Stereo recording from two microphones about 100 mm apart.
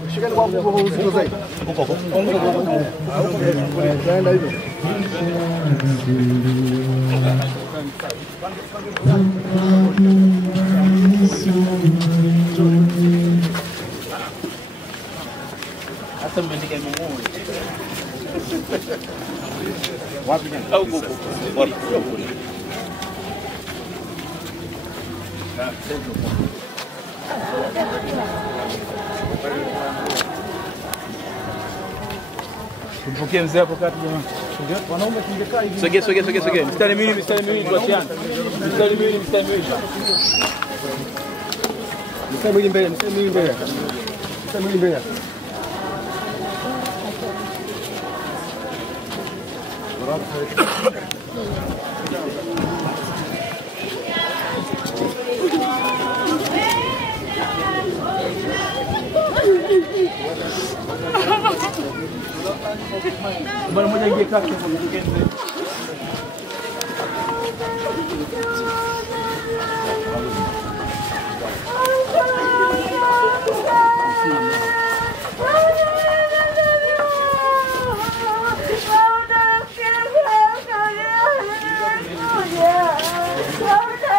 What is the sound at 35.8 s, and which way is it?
Speech, 5° left (ahead or behind).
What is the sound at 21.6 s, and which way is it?
Speech, 10° left (ahead or behind).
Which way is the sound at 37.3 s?
50° left (ahead or behind).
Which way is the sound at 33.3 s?
10° right (ahead or behind).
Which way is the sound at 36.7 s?
30° left (ahead or behind).